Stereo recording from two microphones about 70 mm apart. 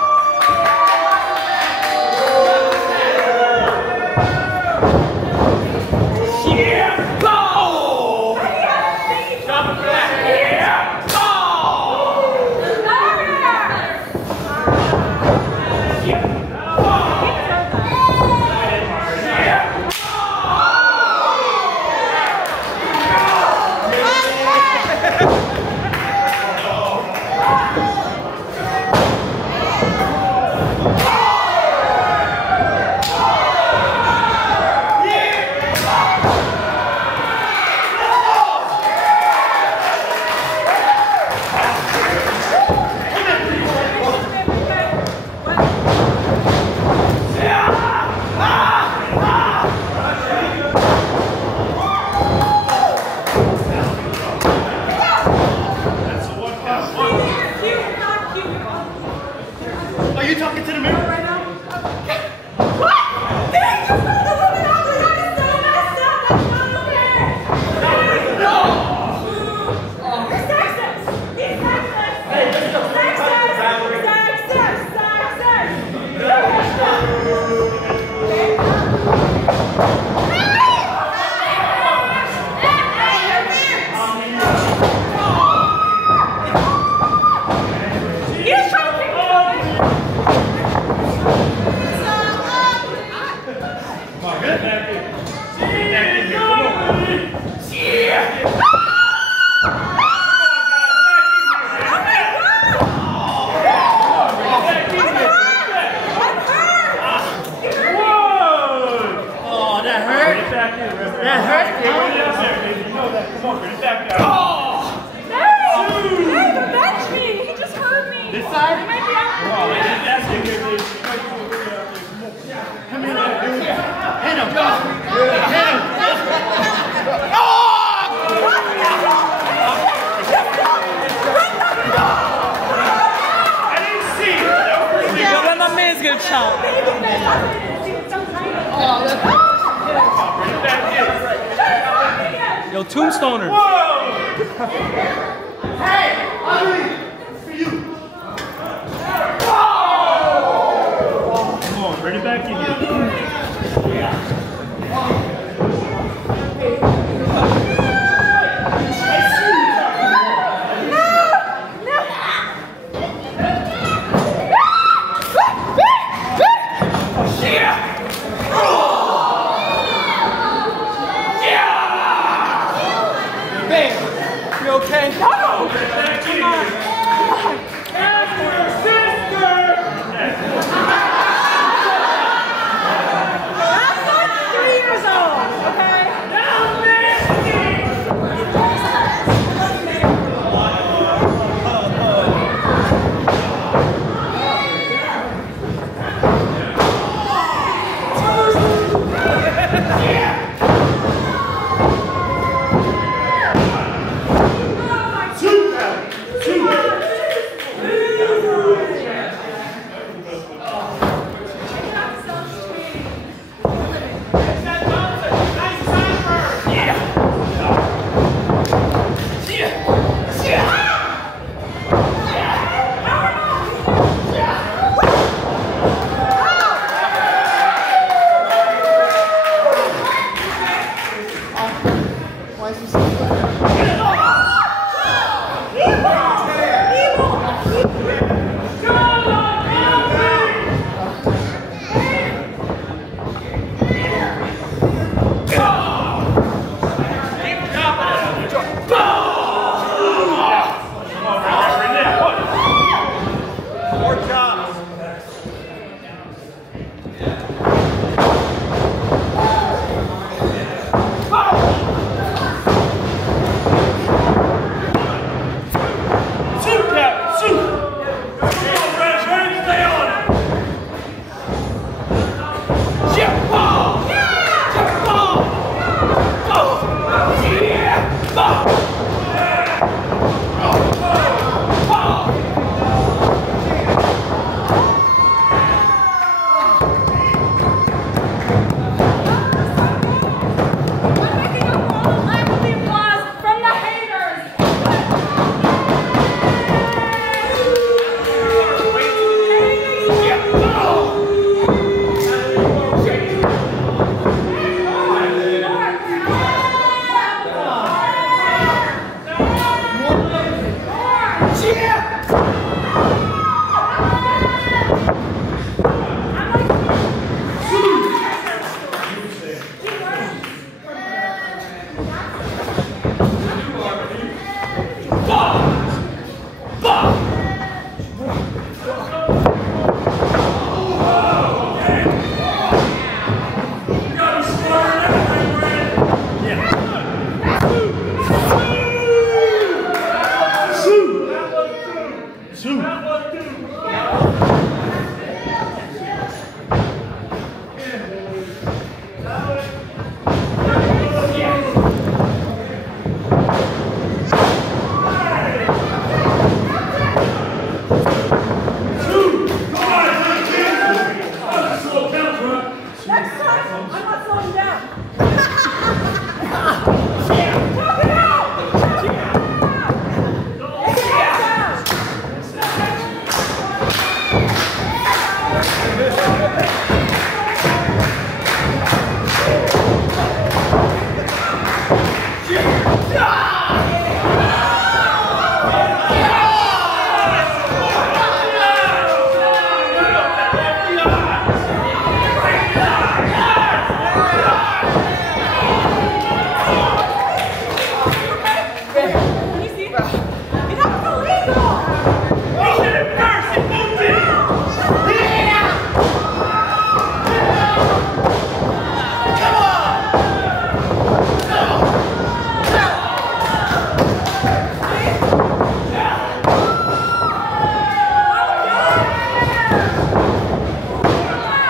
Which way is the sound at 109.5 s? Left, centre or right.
Centre.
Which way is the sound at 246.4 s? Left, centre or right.
Left.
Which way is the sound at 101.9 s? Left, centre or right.
Left.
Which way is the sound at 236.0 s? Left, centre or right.
Right.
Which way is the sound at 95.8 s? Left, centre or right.
Centre.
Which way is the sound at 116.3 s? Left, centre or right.
Right.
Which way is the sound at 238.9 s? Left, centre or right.
Left.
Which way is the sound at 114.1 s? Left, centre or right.
Centre.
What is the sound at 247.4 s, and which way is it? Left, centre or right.
Crowd, centre.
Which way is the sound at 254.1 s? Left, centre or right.
Left.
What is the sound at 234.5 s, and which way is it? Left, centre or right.
Music, right.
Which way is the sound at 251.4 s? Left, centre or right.
Centre.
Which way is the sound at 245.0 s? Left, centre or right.
Centre.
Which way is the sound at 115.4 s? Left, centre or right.
Right.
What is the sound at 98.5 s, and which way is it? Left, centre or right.
Music, centre.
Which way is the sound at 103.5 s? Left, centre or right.
Centre.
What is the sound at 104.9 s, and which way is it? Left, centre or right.
Chatter, left.